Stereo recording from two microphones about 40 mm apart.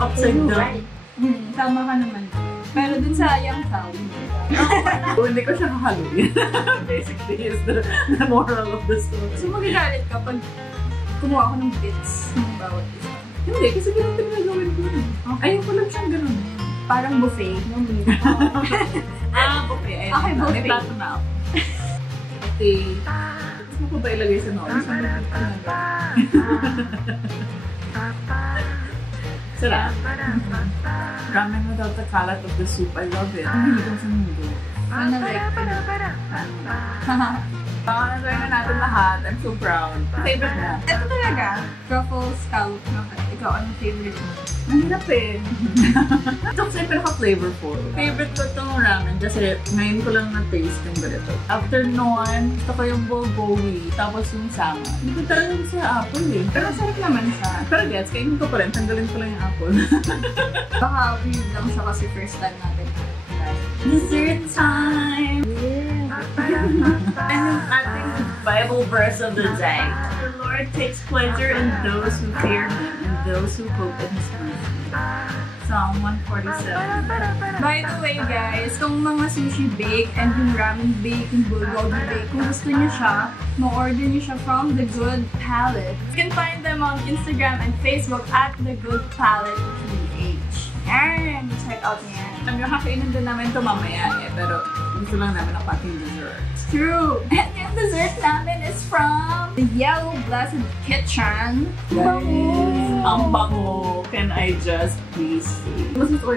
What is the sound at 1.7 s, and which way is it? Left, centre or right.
Speech, centre.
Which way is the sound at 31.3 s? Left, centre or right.
Left.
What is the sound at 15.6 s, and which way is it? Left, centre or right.
Speech, centre.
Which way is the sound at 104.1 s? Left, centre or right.
Left.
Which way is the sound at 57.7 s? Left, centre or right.
Left.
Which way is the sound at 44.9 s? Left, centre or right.
Centre.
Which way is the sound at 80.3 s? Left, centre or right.
Centre.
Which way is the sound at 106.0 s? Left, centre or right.
Left.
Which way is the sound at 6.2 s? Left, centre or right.
Left.